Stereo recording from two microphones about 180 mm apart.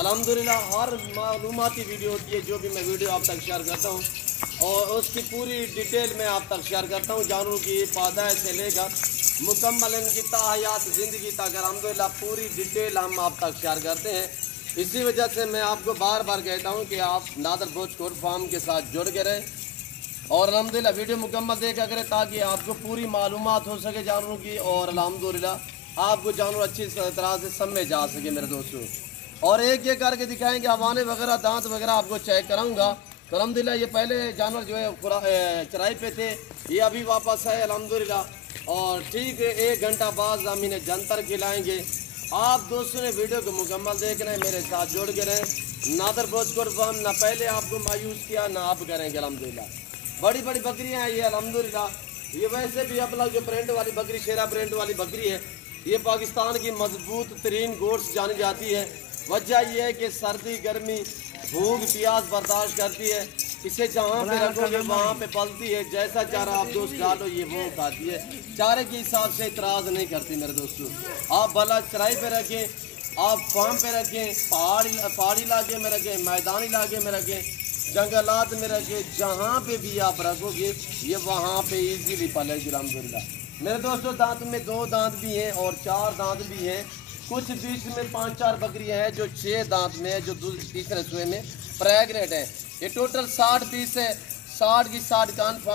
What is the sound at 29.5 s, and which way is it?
A man's voice, centre (ahead or behind).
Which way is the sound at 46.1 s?
30° left (ahead or behind).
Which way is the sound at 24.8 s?
20° left (ahead or behind).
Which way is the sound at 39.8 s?
15° left (ahead or behind).